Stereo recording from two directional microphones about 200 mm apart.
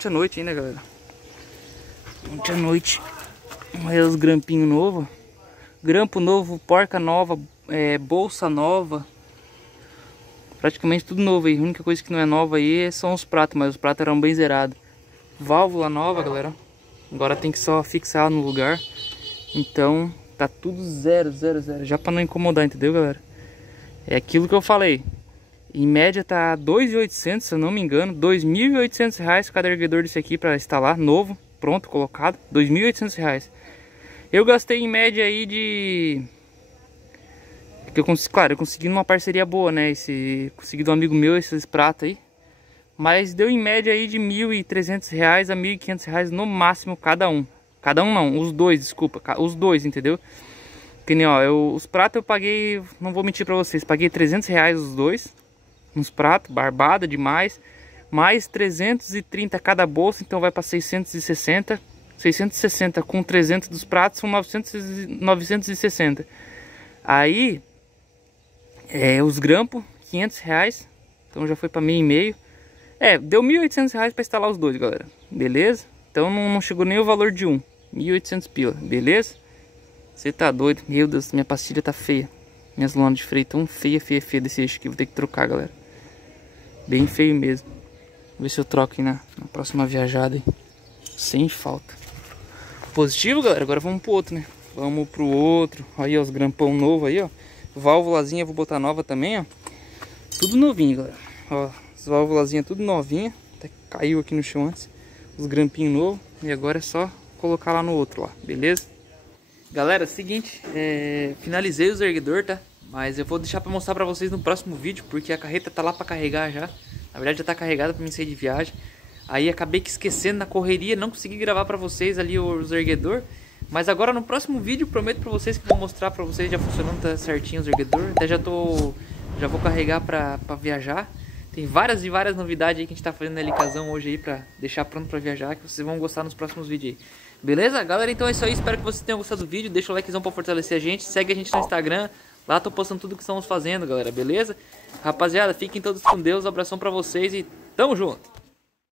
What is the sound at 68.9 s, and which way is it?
Speech, 10° left (ahead or behind).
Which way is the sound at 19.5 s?
15° left (ahead or behind).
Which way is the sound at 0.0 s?
15° left (ahead or behind).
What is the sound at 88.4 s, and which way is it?
Speech, 25° left (ahead or behind).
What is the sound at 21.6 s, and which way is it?
Speech, 20° right (ahead or behind).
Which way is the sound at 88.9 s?
10° left (ahead or behind).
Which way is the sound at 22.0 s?
5° left (ahead or behind).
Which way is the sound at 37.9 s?
5° left (ahead or behind).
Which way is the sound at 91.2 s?
35° left (ahead or behind).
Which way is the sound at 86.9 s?
15° left (ahead or behind).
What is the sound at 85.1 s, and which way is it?
Speech, 15° left (ahead or behind).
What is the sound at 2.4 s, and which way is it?
Speech, 5° left (ahead or behind).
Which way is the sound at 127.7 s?
Centre (ahead or behind).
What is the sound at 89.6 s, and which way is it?
Speech, 25° left (ahead or behind).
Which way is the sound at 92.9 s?
5° left (ahead or behind).